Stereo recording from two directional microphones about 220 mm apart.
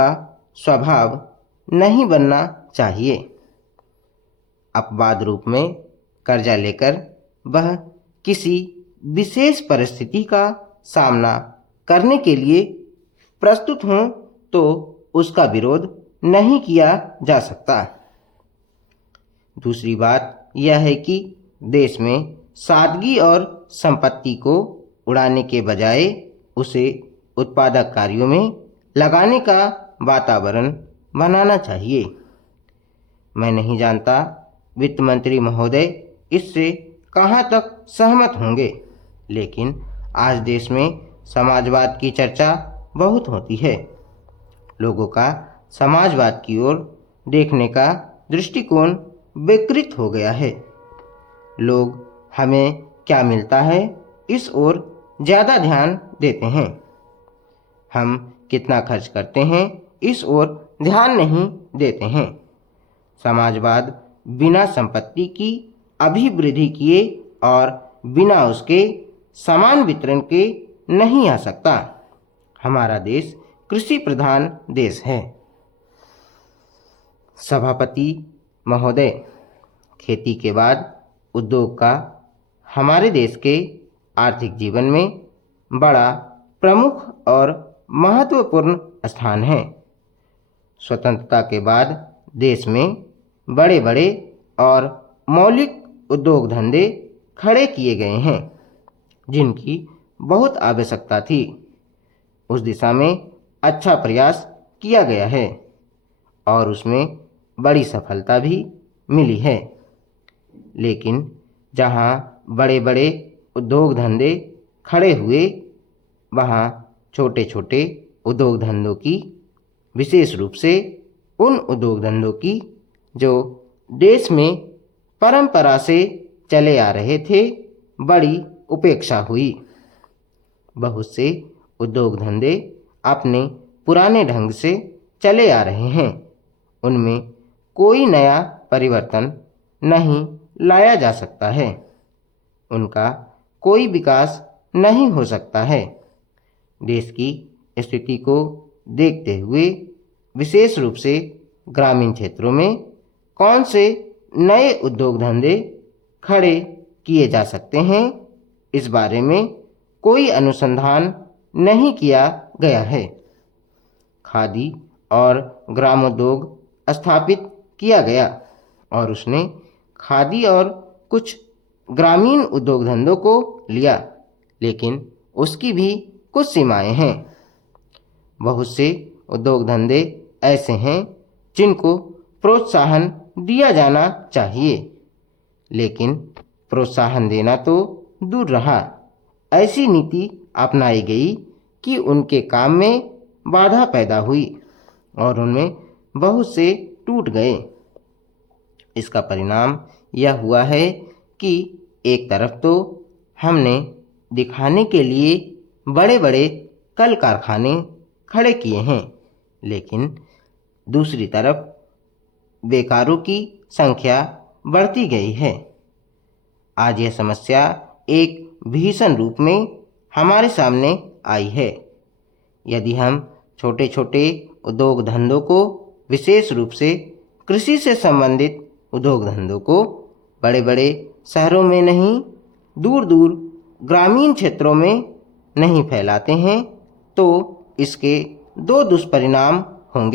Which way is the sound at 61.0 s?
35° left (ahead or behind).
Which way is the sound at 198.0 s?
35° left (ahead or behind).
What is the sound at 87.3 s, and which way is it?
Speech, 35° left (ahead or behind).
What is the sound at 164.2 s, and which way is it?
A man's voice, 35° left (ahead or behind).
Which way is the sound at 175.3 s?
35° left (ahead or behind).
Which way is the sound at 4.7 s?
35° left (ahead or behind).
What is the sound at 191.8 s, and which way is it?
A woman's voice, 15° left (ahead or behind).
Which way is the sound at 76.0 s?
30° left (ahead or behind).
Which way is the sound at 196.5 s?
35° left (ahead or behind).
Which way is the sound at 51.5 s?
35° left (ahead or behind).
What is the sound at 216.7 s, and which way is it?
Speech, 35° left (ahead or behind).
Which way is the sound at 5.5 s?
15° left (ahead or behind).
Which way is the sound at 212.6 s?
35° left (ahead or behind).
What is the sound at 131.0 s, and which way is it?
A man's voice, 35° left (ahead or behind).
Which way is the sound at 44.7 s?
35° left (ahead or behind).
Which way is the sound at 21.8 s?
35° left (ahead or behind).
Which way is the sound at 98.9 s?
35° left (ahead or behind).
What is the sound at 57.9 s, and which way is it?
A man's voice, 35° left (ahead or behind).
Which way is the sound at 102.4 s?
35° left (ahead or behind).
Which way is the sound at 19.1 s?
35° left (ahead or behind).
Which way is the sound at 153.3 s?
35° left (ahead or behind).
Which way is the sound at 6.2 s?
35° left (ahead or behind).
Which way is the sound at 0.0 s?
35° left (ahead or behind).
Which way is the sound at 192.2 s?
35° left (ahead or behind).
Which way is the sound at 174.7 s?
20° left (ahead or behind).